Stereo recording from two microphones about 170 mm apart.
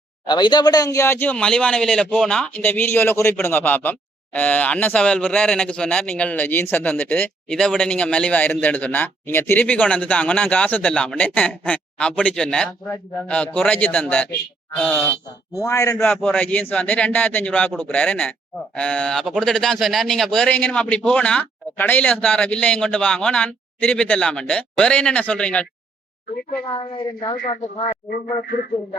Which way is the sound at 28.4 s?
75° left (ahead or behind).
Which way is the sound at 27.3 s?
55° left (ahead or behind).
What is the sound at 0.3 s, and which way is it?
Speech, 25° left (ahead or behind).